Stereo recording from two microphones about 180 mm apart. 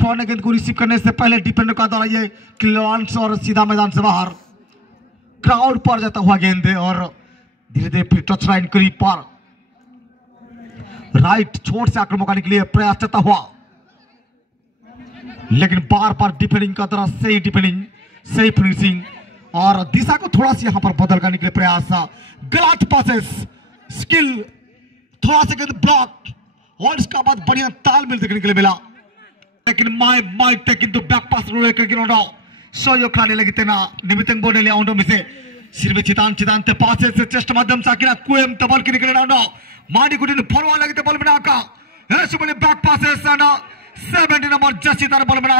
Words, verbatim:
Throw ने गेंद को रिसीव करने से पहले डिफेंडर का द्वारा ये क्लियरेंस और सीधा मैदान से बाहर। क्राउड पर जाता हुआ गेंद और धीरे धीरे फिर टच लाइन करीब पर राइट छोर से आक्रमण करने के लिए प्रयास करता हुआ, लेकिन बार बार डिफेंडिंग का द्वारा सही डिफेंडिंग सही फिनिशिंग और दिशा को थोड़ा सा यहां पर बदल करने के लिए प्रयास। गलत पासेस स्किल थोड़ा सा गेंद ब्लॉक और इसका बाद बढ़िया तालमेल देखने के लिए मिला, लेकिन my my take into back पास रोले के गिरोडो सोयो खाने लगी तेना निमितंग बोने ले आउंडो मिसे सिर में चितान चितान ते पासेस से चेस्ट माध्यम से आकिरा कुएम तबल के निकले आउंडो माडी गुडी फॉरवर्ड लगी ते बॉल बना का है सुबह बैक पासेस ना सेवेंटी नंबर जस्सी तार बॉल बना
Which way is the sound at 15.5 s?
10° right (ahead or behind).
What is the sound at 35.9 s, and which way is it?
Speech, 45° right (ahead or behind).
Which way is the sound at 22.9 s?
30° right (ahead or behind).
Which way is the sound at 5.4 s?
15° right (ahead or behind).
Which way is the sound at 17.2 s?
10° right (ahead or behind).